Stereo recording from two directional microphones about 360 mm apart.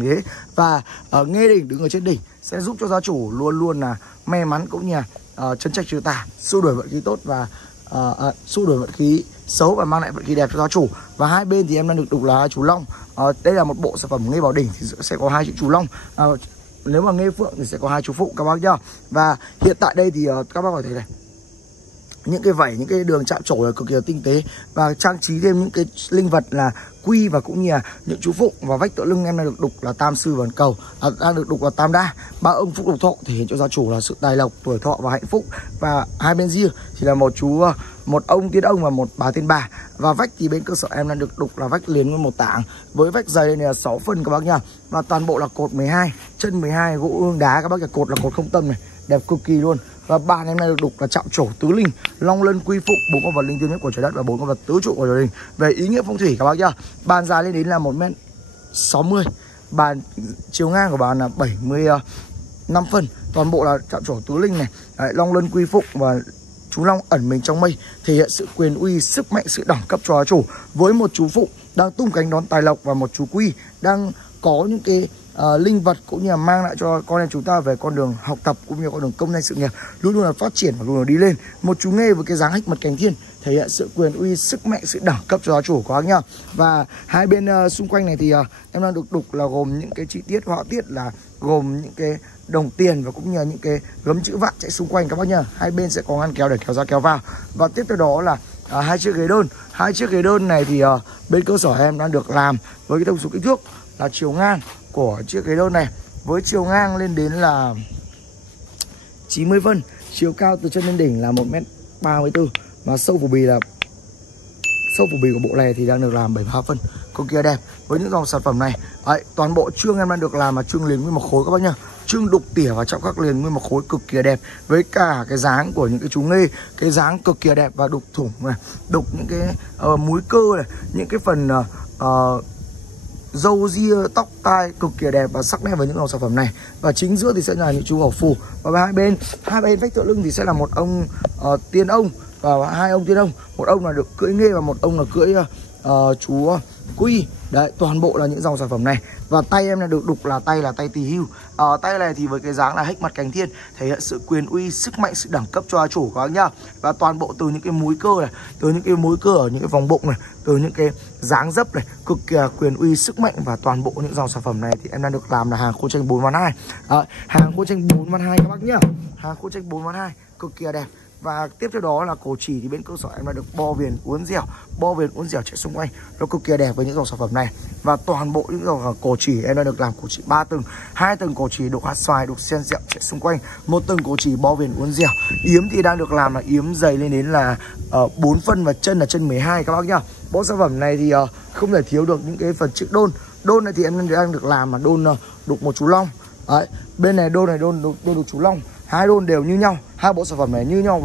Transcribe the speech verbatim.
Thế và uh, nghe đỉnh đứng ở trên đỉnh sẽ giúp cho gia chủ luôn luôn là may mắn cũng như là uh, chân trạch trừ tà, xua đuổi vận khí tốt và uh, uh, xua đuổi vận khí xấu và mang lại vận khí đẹp cho gia chủ. Và hai bên thì em đang được đục là chú long. Uh, đây là một bộ sản phẩm nghe bảo đỉnh thì sẽ có hai chữ chú long. Uh, nếu mà nghe phượng thì sẽ có hai chú phụ các bác nhá. Và hiện tại đây thì uh, các bác có thể này, những cái vảy, những cái đường chạm trổ là cực kỳ tinh tế và trang trí thêm những cái linh vật là quy và cũng như là những chú phụng. Và vách tựa lưng em đang được đục là tam sư vần cầu, à, đang được đục là tam đa, ba ông phúc lộc thọ thể hiện cho gia chủ là sự tài lộc, tuổi thọ và hạnh phúc. Và hai bên ria thì là một chú một ông tiên ông và một bà tiên bà. Và vách thì bên cơ sở em đang được đục là vách liền nguyên một tảng với vách dày này là sáu phân các bác nha. Và toàn bộ là cột mười hai, chân mười hai, gỗ hương đá các bác, cột là cột không tâm này, đẹp cực kỳ luôn. Và bàn em nay được đục là chạm trổ tứ linh, long lân quy phụng, bốn con vật linh thiêng nhất của trái đất và bốn con vật tứ trụ của gia đình. Về ý nghĩa phong thủy các bác nhá. Bàn dài lên đến là một mét sáu mươi, bàn chiều ngang của bàn là bảy mươi lăm phân, toàn bộ là chạm trổ tứ linh này, đấy, long lân quy phụng và chú long ẩn mình trong mây, thể hiện sự quyền uy, sức mạnh, sự đẳng cấp cho gia chủ. Với một chú phụng đang tung cánh đón tài lộc và một chú quy đang có những cái Uh, linh vật cũng như là mang lại cho con em chúng ta về con đường học tập cũng như con đường công danh sự nghiệp luôn luôn là phát triển và luôn luôn đi lên. Một chú nghe với cái dáng hách mật cánh thiên thể hiện sự quyền uy, sức mạnh, sự đẳng cấp cho gia chủ của anh nhá. Và hai bên uh, xung quanh này thì uh, em đang được đục là gồm những cái chi tiết họa tiết là gồm những cái đồng tiền và cũng như là những cái gấm chữ vạn chạy xung quanh các bác nhá. Hai bên sẽ có ngăn kéo để kéo ra kéo vào. Và tiếp theo đó là uh, hai chiếc ghế đơn. Hai chiếc ghế đơn này thì uh, bên cơ sở em đang được làm với cái thông số kích thước là chiều ngang của chiếc ghế đơn này với chiều ngang lên đến là chín mươi phân, chiều cao từ chân lên đỉnh là một mét ba mươi tư và sâu phủ bì là sâu phủ bì của bộ này thì đang được làm bảy mươi ba phân, cực kỳ đẹp với những dòng sản phẩm này. Đấy, toàn bộ chương em đang được làm là chương liền nguyên một khối các bác nhá, chương đục tỉa và trọng khắc liền nguyên một khối cực kỳ đẹp với cả cái dáng của những cái chú nghê, cái dáng cực kỳ đẹp và đục thủng này, đục những cái uh, múi cơ này, những cái phần uh, uh, râu ria, tóc tai cực kỳ đẹp và sắc nét với những dòng sản phẩm này. Và chính giữa thì sẽ là những chú hổ phù và hai bên hai bên vách tựa lưng thì sẽ là một ông uh, tiên ông và hai ông tiên ông, một ông là được cưỡi nghê và một ông là cưỡi uh, chú quy. Đấy, toàn bộ là những dòng sản phẩm này. Và tay em là được đục là tay là tay tỳ hưu. Ở uh, tay này thì với cái dáng là hách mặt cánh thiên thể hiện sự quyền uy, sức mạnh, sự đẳng cấp cho gia chủ các bác nhá. Và toàn bộ từ những cái múi cơ này, từ những cái múi cơ ở những cái vòng bụng này, từ những cái dáng dấp này, cực kỳ quyền uy, sức mạnh. Và toàn bộ những dòng sản phẩm này thì em đang được làm là hàng khô tranh bốn ván hai. Uh, hàng khô tranh bốn ván hai các bác nhá. Hàng khô tranh bốn ván hai cực kỳ đẹp. Và tiếp theo đó là cổ chỉ thì bên cơ sở em đã được bo viền uốn dẻo, bo viền uốn dẻo chạy xung quanh, nó cực kỳ đẹp với những dòng sản phẩm này. Và toàn bộ những dòng cổ chỉ em đã được làm cổ chỉ ba tầng, hai tầng cổ chỉ đục hạt xoài, đục sen dẹo chạy xung quanh, một tầng cổ chỉ bo viền uốn dẻo. Yếm thì đang được làm là yếm dày lên đến là uh, bốn phân và chân là chân mười hai các bác nhá. Bộ sản phẩm này thì uh, không thể thiếu được những cái phần chữ đôn. Đôn này thì em đang được làm là đôn uh, đục một chú long. Đấy, bên này đôn này đôn đục, đôn đục chú long, hai đôn đều như nhau, hai bộ sản phẩm này như nhau.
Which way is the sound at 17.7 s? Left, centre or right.
Centre.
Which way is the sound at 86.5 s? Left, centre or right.
Centre.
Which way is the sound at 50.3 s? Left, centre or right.
Centre.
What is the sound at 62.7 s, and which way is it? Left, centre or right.
Speech, centre.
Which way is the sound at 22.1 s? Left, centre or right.
Centre.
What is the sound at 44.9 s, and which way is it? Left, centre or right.
Speech, centre.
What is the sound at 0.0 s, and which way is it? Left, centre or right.
A man's voice, centre.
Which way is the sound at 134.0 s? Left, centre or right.
Centre.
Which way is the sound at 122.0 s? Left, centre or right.
Centre.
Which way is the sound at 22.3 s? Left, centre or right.
Centre.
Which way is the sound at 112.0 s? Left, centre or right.
Left.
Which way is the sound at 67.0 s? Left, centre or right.
Centre.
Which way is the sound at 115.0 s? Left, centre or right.
Left.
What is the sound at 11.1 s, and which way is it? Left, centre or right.
A man's voice, centre.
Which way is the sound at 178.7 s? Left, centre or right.
Centre.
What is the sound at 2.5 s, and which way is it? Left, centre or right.
Speech, centre.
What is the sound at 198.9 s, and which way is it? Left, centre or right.
Speech, centre.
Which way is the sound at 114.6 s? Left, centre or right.
Centre.